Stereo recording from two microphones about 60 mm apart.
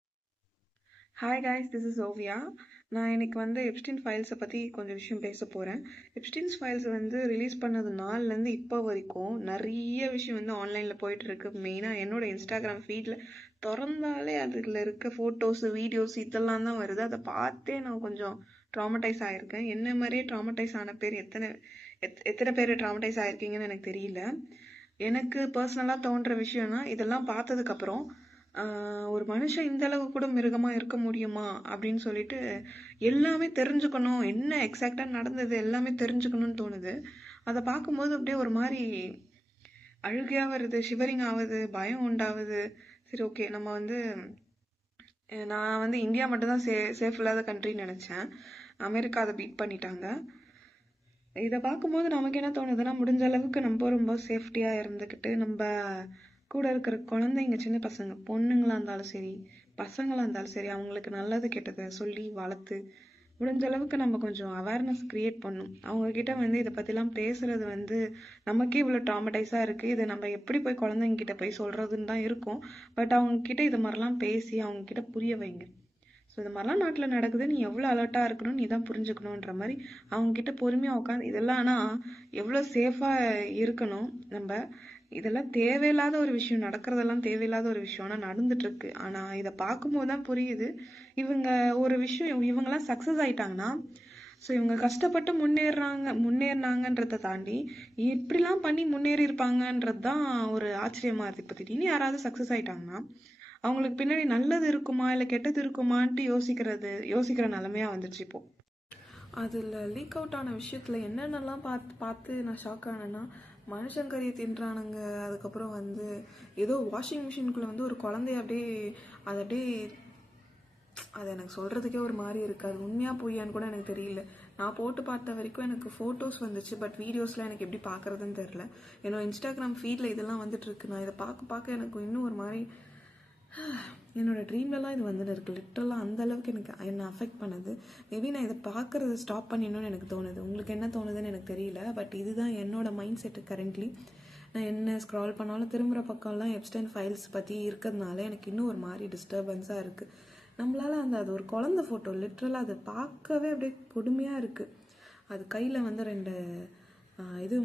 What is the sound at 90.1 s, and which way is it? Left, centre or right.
Speech, centre.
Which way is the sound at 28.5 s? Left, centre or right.
Left.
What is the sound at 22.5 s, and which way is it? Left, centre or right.
A man's voice, centre.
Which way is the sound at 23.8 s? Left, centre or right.
Left.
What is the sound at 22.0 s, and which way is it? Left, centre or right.
Speech, centre.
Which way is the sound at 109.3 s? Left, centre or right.
Centre.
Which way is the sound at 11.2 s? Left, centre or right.
Centre.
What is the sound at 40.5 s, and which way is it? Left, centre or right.
A man's voice, centre.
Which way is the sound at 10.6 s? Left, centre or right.
Centre.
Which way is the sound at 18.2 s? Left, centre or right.
Centre.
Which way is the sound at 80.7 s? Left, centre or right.
Centre.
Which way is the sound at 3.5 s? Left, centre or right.
Left.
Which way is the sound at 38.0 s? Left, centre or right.
Centre.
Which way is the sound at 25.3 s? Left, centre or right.
Left.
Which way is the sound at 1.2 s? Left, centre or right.
Centre.